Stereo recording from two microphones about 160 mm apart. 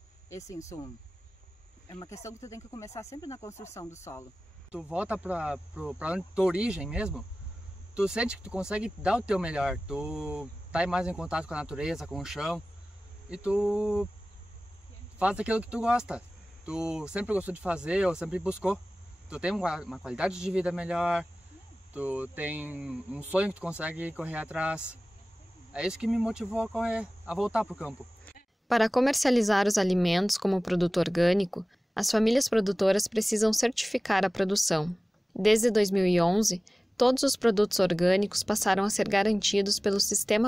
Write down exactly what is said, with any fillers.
esse insumo. É uma questão que tu tem que começar sempre na construção do solo. Tu volta para a tua origem mesmo, tu sente que tu consegue dar o teu melhor, tu tá mais em contato com a natureza, com o chão, e tu faz aquilo que tu gosta, tu sempre gostou de fazer ou sempre buscou. Tu tem uma, uma qualidade de vida melhor, tu tem um sonho que tu consegue correr atrás. É isso que me motivou a correr, a voltar para o campo. Para comercializar os alimentos como produto orgânico, as famílias produtoras precisam certificar a produção. Desde dois mil e onze, todos os produtos orgânicos passaram a ser garantidos pelo Sistema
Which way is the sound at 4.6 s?
10° right (ahead or behind).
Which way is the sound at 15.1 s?
5° right (ahead or behind).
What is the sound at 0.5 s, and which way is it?
Speech, 20° left (ahead or behind).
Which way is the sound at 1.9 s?
20° left (ahead or behind).